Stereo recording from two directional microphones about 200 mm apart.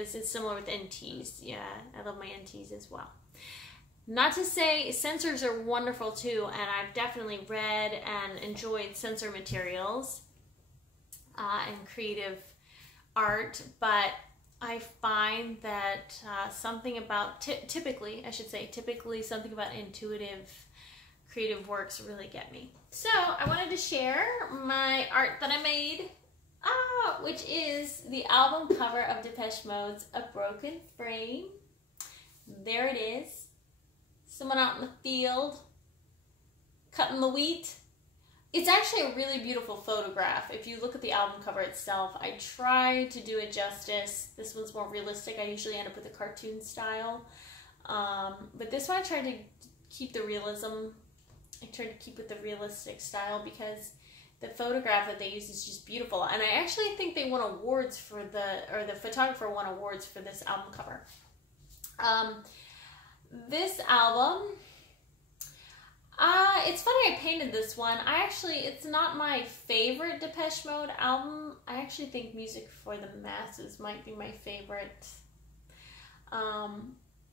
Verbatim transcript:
It's similar with N Ts. Yeah, I love my N Ts as well. Not to say sensors are wonderful too, and I've definitely read and enjoyed sensor materials uh, and creative art, but I find that uh, something about, typically, I should say, typically something about intuitive creative works really get me. So I wanted to share my art that I made, ah, which is the album cover of Depeche Mode's A Broken Frame. There it is. Someone out in the field, cutting the wheat. It's actually a really beautiful photograph. If you look at the album cover itself, I tried to do it justice. This one's more realistic. I usually end up with a cartoon style. Um, but this one I tried to keep the realism. I tried to keep with the realistic style because the photograph that they use is just beautiful. And I actually think they won awards for the, or the photographer won awards for this album cover. Um, this album, uh, it's funny I painted this one. I actually, it's not my favorite Depeche Mode album. I actually think Music for the Masses might be my favorite. Um,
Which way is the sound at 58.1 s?
15° left (ahead or behind).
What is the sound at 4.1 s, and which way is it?
A woman's voice, 5° left (ahead or behind).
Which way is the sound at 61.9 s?
15° left (ahead or behind).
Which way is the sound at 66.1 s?
15° left (ahead or behind).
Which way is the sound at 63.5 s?
15° left (ahead or behind).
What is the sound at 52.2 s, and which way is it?
A woman's voice, 15° left (ahead or behind).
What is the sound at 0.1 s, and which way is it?
A woman's voice, 5° left (ahead or behind).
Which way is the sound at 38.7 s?
20° left (ahead or behind).